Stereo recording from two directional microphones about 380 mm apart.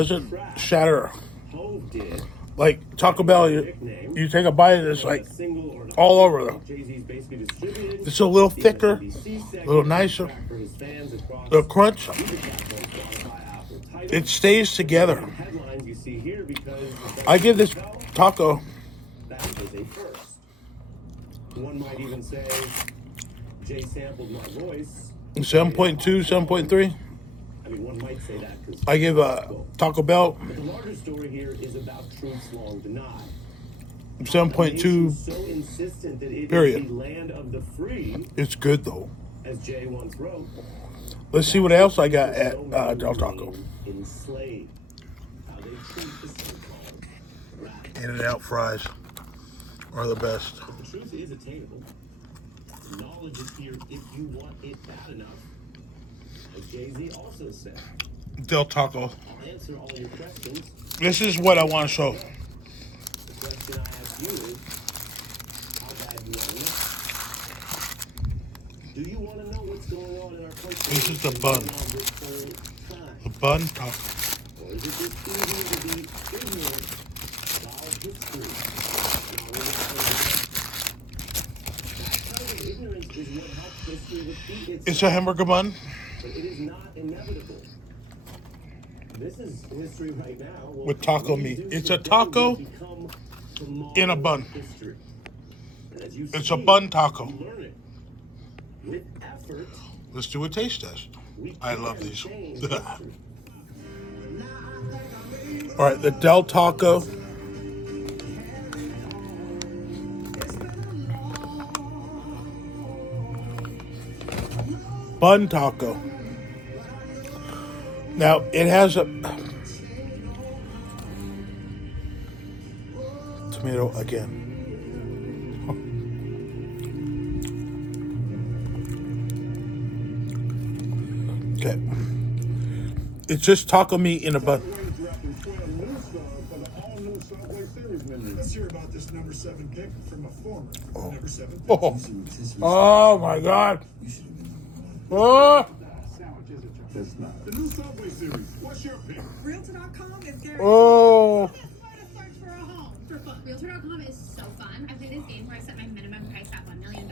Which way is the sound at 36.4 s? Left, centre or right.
Centre.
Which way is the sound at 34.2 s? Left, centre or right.
Centre.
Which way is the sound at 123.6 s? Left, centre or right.
Centre.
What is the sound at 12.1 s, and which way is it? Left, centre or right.
Speech, left.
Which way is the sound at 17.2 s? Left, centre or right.
Centre.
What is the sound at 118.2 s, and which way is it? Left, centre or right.
A man's voice, centre.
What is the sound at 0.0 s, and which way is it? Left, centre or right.
Speech, centre.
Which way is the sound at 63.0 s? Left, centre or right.
Centre.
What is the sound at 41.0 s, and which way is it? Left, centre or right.
A man's voice, centre.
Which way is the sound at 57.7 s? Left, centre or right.
Left.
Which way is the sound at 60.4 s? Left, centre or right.
Centre.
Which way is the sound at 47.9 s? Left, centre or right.
Centre.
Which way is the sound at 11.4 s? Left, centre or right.
Centre.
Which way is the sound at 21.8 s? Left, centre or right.
Centre.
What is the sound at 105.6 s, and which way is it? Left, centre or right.
Speech, centre.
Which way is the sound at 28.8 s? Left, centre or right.
Centre.